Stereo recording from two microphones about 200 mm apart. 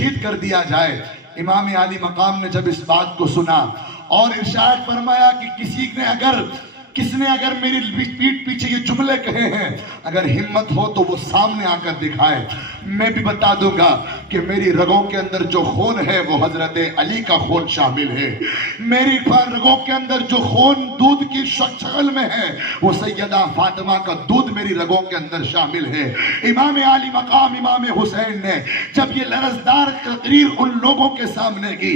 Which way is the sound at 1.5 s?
55° right (ahead or behind).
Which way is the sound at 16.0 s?
60° right (ahead or behind).